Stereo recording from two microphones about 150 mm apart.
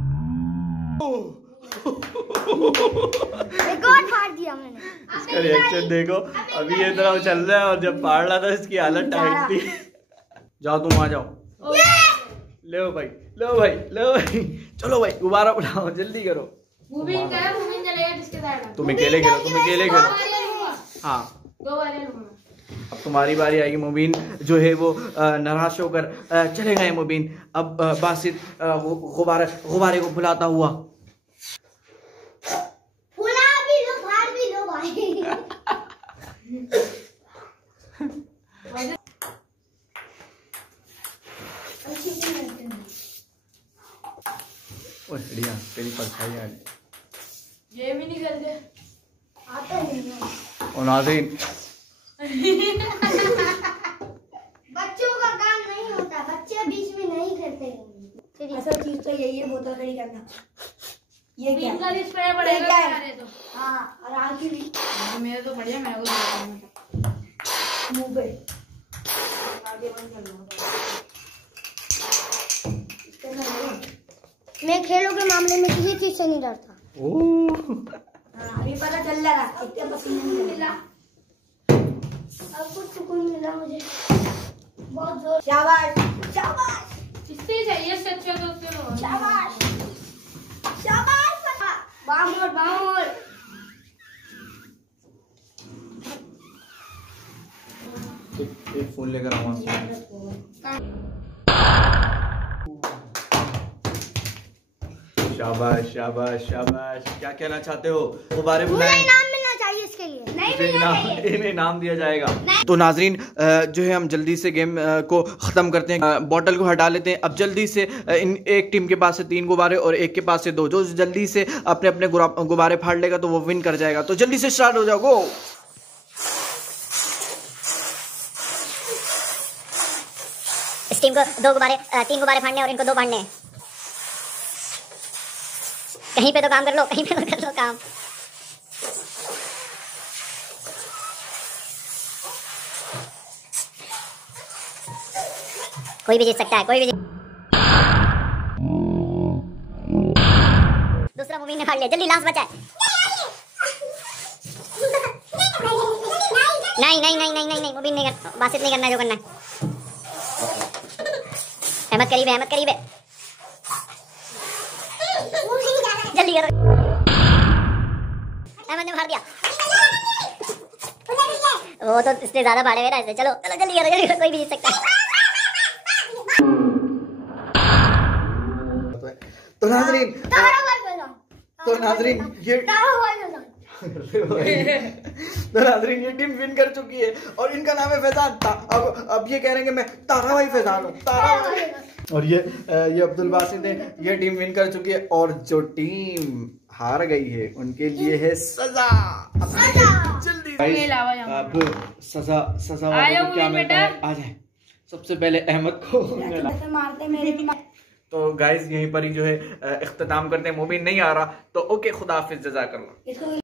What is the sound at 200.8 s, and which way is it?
Speech, 10° left (ahead or behind).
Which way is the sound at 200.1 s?
20° left (ahead or behind).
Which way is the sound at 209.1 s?
30° right (ahead or behind).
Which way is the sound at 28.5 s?
15° left (ahead or behind).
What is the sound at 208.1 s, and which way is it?
Speech, 20° right (ahead or behind).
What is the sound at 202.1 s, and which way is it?
Speech, 45° right (ahead or behind).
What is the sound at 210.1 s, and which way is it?
A man's voice, 5° right (ahead or behind).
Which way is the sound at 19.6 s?
5° right (ahead or behind).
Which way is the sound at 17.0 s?
20° right (ahead or behind).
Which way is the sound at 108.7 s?
5° left (ahead or behind).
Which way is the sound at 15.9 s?
20° left (ahead or behind).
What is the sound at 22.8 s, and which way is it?
A child's voice, centre (ahead or behind).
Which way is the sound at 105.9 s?
Centre (ahead or behind).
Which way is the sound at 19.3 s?
20° left (ahead or behind).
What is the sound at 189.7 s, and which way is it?
A child's voice, 20° left (ahead or behind).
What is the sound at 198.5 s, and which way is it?
A child's voice, 30° left (ahead or behind).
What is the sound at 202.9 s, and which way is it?
Speech, 10° left (ahead or behind).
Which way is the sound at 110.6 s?
5° left (ahead or behind).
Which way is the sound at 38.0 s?
Centre (ahead or behind).